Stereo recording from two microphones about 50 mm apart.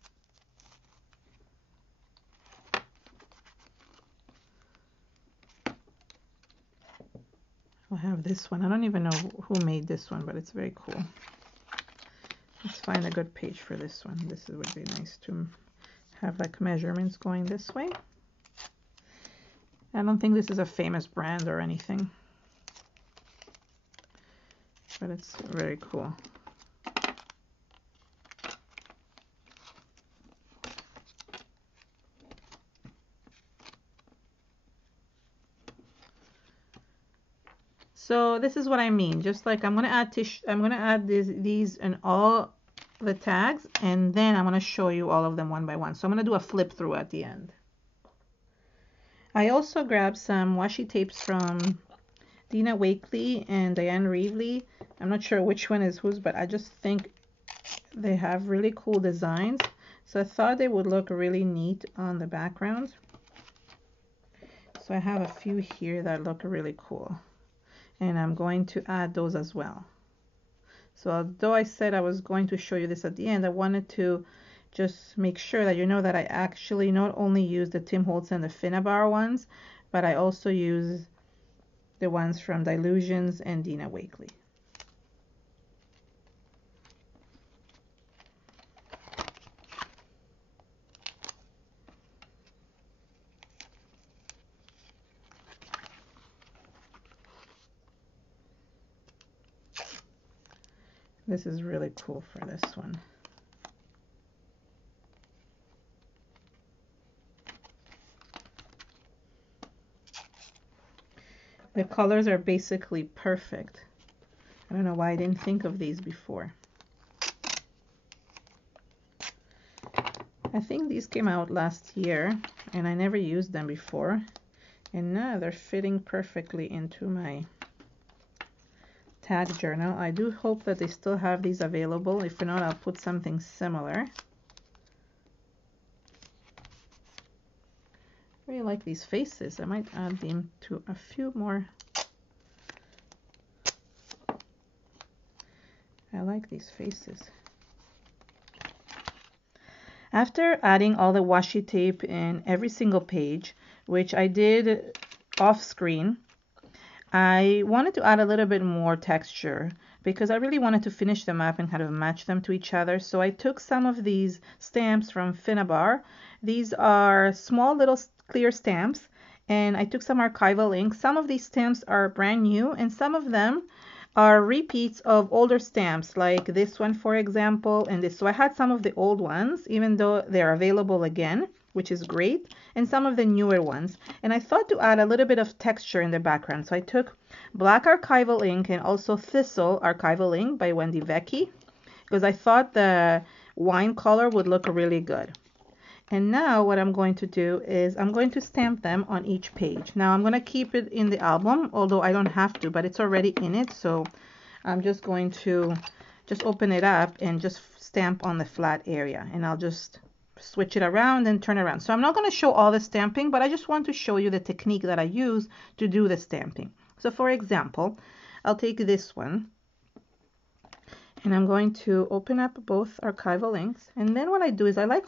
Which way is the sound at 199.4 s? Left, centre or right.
Right.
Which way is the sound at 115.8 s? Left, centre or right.
Centre.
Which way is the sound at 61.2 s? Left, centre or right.
Centre.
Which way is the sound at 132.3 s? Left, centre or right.
Right.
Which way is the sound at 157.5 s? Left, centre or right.
Centre.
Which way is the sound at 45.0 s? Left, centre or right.
Centre.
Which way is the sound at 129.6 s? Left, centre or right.
Right.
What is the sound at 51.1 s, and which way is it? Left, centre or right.
Speech, centre.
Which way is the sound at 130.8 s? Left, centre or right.
Centre.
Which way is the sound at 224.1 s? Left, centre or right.
Left.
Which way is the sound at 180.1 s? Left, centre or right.
Centre.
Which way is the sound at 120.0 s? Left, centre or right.
Centre.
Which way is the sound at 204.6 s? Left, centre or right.
Centre.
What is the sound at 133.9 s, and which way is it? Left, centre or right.
Shuffling cards, centre.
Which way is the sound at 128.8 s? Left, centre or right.
Centre.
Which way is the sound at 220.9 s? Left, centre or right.
Centre.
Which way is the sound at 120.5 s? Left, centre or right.
Centre.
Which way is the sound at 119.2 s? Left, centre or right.
Right.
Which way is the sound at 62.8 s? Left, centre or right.
Centre.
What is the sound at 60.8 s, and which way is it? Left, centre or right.
Speech, right.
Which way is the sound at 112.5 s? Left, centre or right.
Centre.